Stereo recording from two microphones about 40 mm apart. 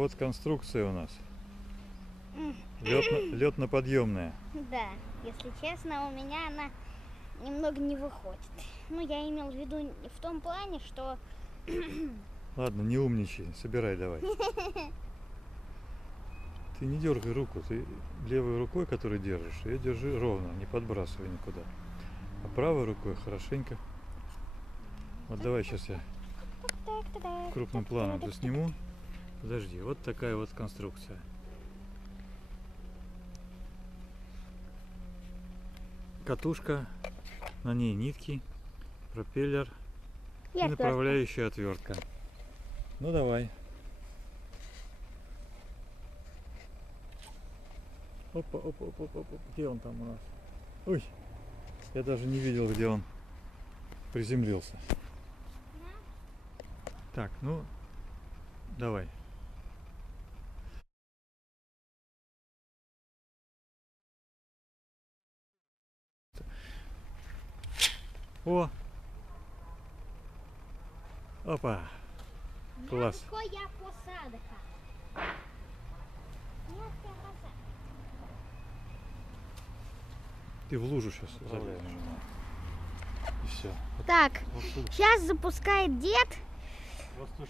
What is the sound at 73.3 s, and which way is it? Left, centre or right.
A woman's voice, centre.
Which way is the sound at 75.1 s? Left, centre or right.
Right.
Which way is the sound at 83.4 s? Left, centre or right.
Centre.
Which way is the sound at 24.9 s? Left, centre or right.
Centre.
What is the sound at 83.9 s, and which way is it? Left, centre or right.
Speech, centre.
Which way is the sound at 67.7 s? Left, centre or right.
Centre.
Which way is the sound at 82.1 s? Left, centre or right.
Centre.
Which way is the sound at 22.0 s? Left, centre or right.
Centre.